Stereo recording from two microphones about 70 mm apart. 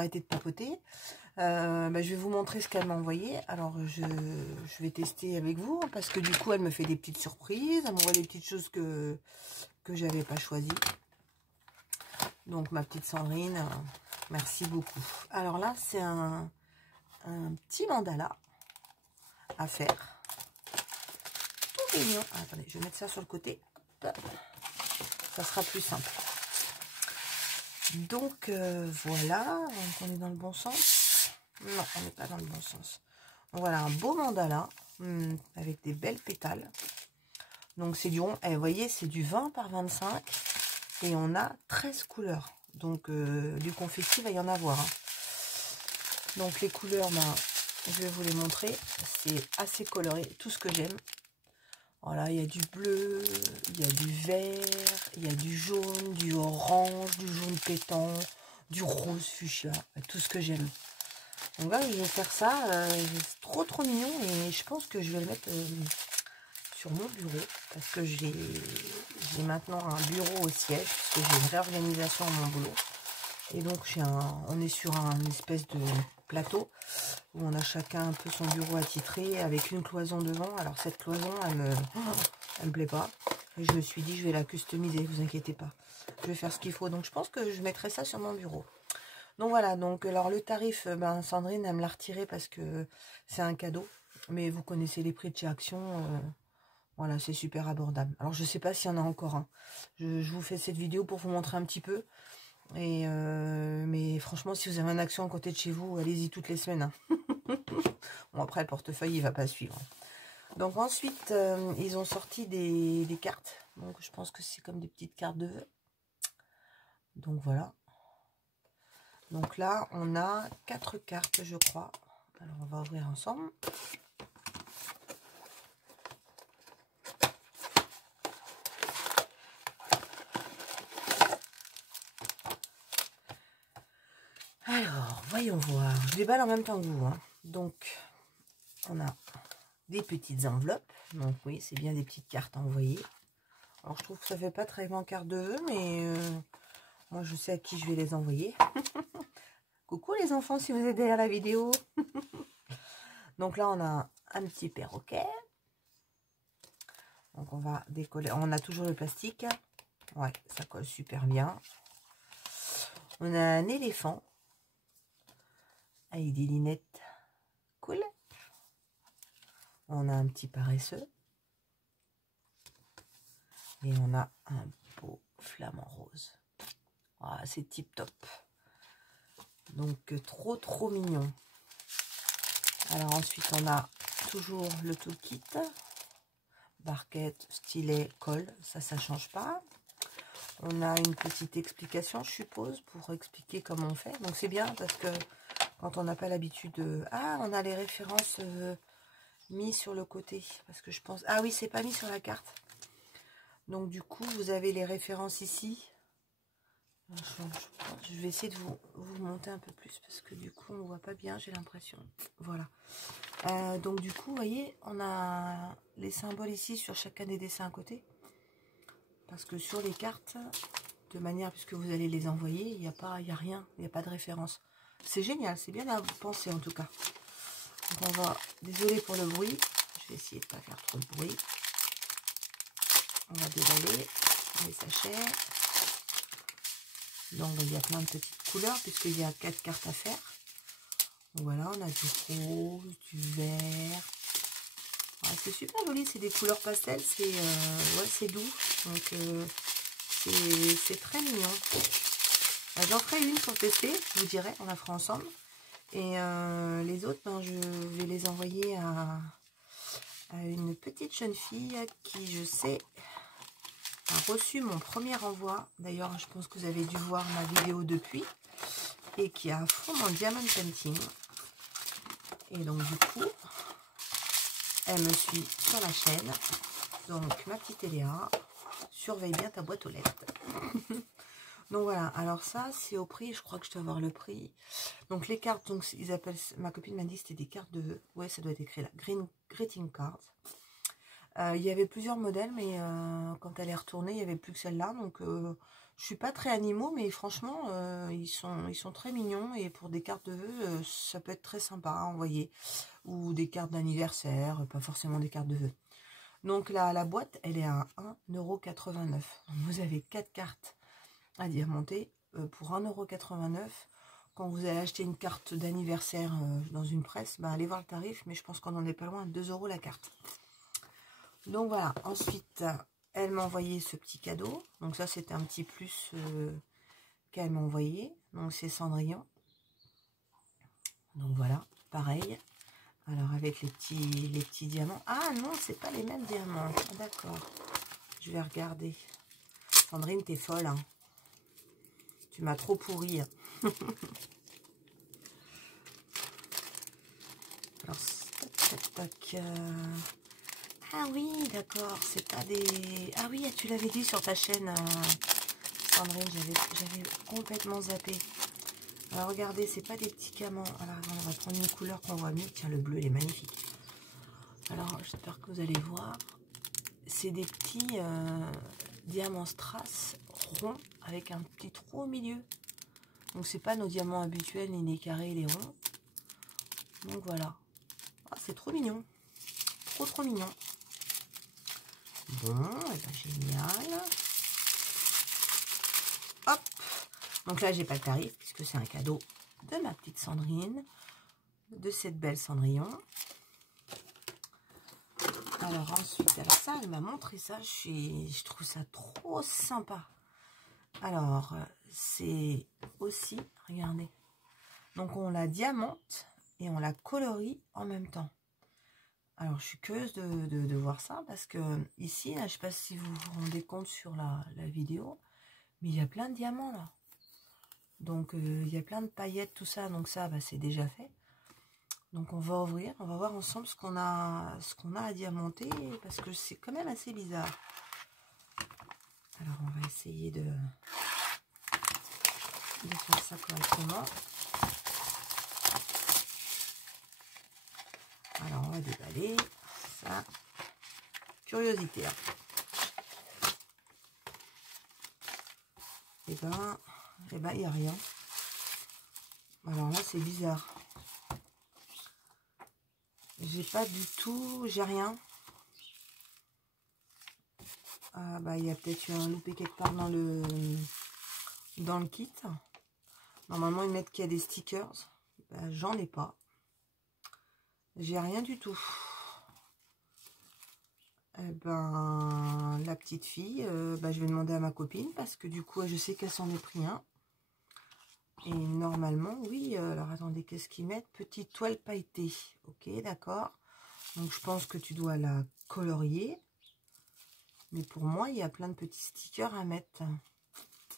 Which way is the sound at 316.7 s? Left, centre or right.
Left.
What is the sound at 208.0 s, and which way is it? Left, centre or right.
Speech, left.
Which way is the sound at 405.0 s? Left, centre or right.
Centre.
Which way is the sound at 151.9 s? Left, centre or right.
Left.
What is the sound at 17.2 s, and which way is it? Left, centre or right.
Speech, left.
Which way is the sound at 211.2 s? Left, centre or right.
Left.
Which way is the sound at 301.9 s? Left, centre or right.
Centre.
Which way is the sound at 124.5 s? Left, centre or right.
Left.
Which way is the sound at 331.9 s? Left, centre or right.
Left.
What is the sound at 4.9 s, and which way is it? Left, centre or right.
Speech, left.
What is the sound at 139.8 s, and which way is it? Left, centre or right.
Speech, left.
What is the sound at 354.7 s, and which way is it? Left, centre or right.
Speech, centre.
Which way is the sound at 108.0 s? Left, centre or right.
Left.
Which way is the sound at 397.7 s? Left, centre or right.
Left.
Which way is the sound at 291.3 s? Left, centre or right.
Left.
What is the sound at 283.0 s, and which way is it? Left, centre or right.
Speech, centre.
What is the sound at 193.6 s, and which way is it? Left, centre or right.
Speech, centre.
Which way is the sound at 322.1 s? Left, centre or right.
Left.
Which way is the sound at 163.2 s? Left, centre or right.
Left.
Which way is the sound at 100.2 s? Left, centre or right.
Left.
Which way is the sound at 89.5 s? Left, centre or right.
Centre.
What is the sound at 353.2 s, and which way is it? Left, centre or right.
Speech, centre.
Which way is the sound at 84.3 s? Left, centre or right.
Centre.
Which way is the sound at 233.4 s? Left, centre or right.
Centre.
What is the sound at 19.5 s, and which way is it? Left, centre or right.
Speech, left.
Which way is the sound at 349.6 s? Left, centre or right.
Left.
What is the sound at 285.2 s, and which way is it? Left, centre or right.
Speech, left.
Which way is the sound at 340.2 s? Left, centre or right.
Left.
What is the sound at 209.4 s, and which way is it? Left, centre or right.
Speech, left.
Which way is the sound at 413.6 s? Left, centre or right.
Left.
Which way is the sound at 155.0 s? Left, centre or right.
Left.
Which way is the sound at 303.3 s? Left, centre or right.
Left.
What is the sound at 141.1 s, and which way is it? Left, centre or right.
Speech, centre.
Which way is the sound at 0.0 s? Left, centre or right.
Left.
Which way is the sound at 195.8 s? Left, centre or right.
Left.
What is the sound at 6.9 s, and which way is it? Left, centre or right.
Speech, left.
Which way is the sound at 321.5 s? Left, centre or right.
Left.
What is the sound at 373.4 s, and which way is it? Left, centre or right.
Speech, centre.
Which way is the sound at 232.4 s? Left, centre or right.
Centre.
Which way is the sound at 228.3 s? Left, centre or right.
Centre.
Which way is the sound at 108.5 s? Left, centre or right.
Left.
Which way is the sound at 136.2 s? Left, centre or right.
Left.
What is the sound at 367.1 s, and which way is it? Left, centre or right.
Speech, centre.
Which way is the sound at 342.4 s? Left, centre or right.
Left.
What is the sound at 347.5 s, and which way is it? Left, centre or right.
Crumpling, centre.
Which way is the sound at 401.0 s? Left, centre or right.
Centre.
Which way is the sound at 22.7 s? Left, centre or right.
Left.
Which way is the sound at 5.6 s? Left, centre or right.
Centre.